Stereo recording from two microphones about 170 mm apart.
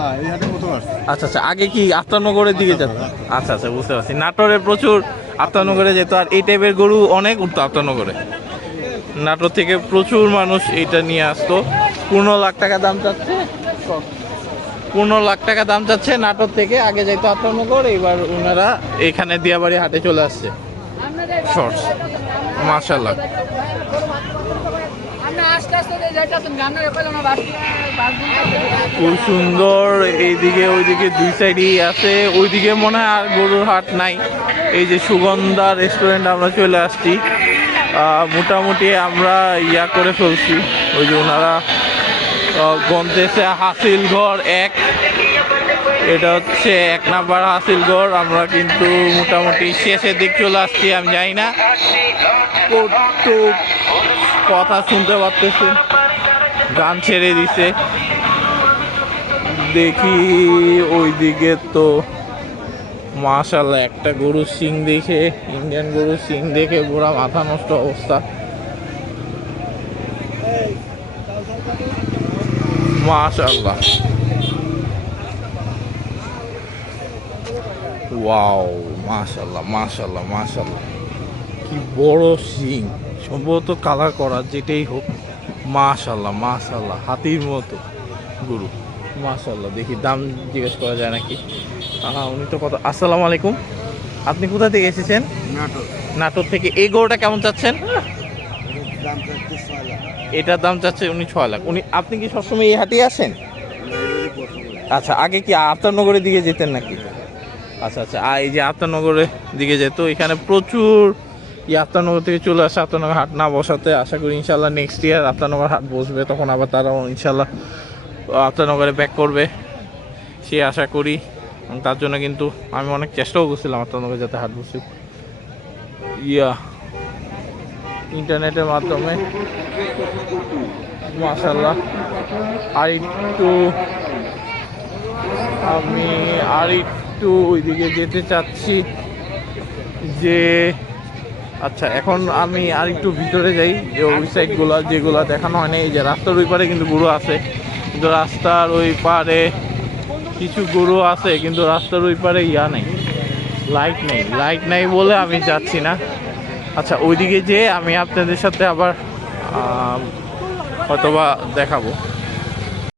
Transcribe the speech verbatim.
আচ্ছা আচ্ছা, আগে কি আফতাবনগরের দিকে যেত? আচ্ছা আচ্ছা, বুঝতে পারছি। নাটোরে প্রচুর আফতাবনগরে যেত, আর এই টাইপের গরু অনেক উঠতো আফতাবনগরে। নাটোর থেকে প্রচুর মানুষ এইটা নিয়ে আসতো। পনেরো লাখ টাকা দাম চাচ্ছে, পনেরো লাখ টাকা দাম চাচ্ছে। নাটোর থেকে আগে যাইতো আফতাবনগর, এবার ওনারা এখানে দিয়াবাড়ি হাটে চলে আসছে। শর্টস মাশাআল্লাহ। খুব সুন্দর, এইদিকে ওইদিকে দুই সাইডই আছে। ওইদিকে মনে হয় আর গরুর হাট নাই। এই যে সুগন্ধা রেস্টুরেন্ট আমরা চলে আসছি। মোটামুটি আমরা ইয়া করে ফেলছি। ওই যে ওনারা গন্তেছে হাসিল ঘর এক, এটা হচ্ছে এক নাম্বার হাসিল ঘর। আমরা কিন্তু মোটামুটি শেষের দিক চলে আসছি। আমি জানি না কত কথা শুনতে পারতেছে, গান ছেড়ে দিছে। দেখি ওইদিকে তো মাশাআল্লাহ একটা গরুর সিং দেখে, ইন্ডিয়ান গরুর সিং দেখে পুরা মাথা নষ্ট অবস্থা। মাশাআল্লাহ, ওয়াও, মাশাআল্লাহ মাশাআল্লাহ মাশাআল্লাহ, কি বড় সিং। সম্ভবত কালার করা, যেটাই হোক। মাশাআল্লাহ মাশাআল্লাহ, হাতির মতো গরু। মাশাআল্লাহ, দেখি দাম জিজ্ঞেস করা যায় নাকি। উনি তো কত। আসসালামু আলাইকুম, আপনি কোথা থেকে এসেছেন? নাটোর। নাটোর থেকে। এই গরুটা কেমন চাচ্ছেন? এটার দাম চাচ্ছে উনি ছয় লাখ। উনি, আপনি কি সবসময় এই হাটে আসেন? আচ্ছা, আগে কি আফতাবনগরের দিকে যেতেন নাকি? আচ্ছা আচ্ছা, আর এই যে আফতাবনগরের দিকে যেত, এখানে প্রচুর আফতাবনগর থেকে চলে আসে। আফতাবনগর হাট না বসাতে, আশা করি ইনশাল্লাহ নেক্সট ইয়ার আফতাবনগর হাট বসবে, তখন আবার তারাও ইনশাল্লাহ আফতাবনগরে ব্যাক করবে সে আশা করি। তার জন্য কিন্তু আমি অনেক চেষ্টাও করছিলাম আফতাবনগরে যাতে হাট বসে, ইয়া ইন্টারনেটের মাধ্যমে। মাশাআল্লাহ, আর একটু আমি আর একটু ওইদিকে যেতে চাচ্ছি যে, আচ্ছা এখন আমি আর একটু ভিতরে যাই, যে ওই সাইডগুলো যেগুলো দেখানো হয় না। এই যে রাস্তার ওই পারে কিন্তু গরু আছে, কিন্তু রাস্তার ওই পারে কিছু গরু আছে, কিন্তু রাস্তার ওই পারে ইয়া নেই, লাইট নেই। লাইট নেই বলে আমি যাচ্ছি না। আচ্ছা, ওইদিকে যে আমি আপনাদের সাথে আবার হয়তোবা দেখাবো।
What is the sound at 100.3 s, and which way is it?
Speech, 10° left (ahead or behind).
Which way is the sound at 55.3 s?
40° left (ahead or behind).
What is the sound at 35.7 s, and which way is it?
Speech, 20° left (ahead or behind).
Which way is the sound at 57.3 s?
45° left (ahead or behind).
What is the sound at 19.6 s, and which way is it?
Speech, 20° right (ahead or behind).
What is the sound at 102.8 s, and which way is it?
Speech, 20° left (ahead or behind).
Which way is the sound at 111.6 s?
20° right (ahead or behind).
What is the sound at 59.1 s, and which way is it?
Vehicle, 40° left (ahead or behind).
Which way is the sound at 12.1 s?
15° left (ahead or behind).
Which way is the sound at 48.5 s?
55° left (ahead or behind).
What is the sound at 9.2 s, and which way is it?
Speech, 5° right (ahead or behind).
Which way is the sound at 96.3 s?
Centre (ahead or behind).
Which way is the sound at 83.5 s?
5° left (ahead or behind).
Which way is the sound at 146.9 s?
5° left (ahead or behind).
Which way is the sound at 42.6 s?
Centre (ahead or behind).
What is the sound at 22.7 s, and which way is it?
Speech, 5° right (ahead or behind).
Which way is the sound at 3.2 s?
15° left (ahead or behind).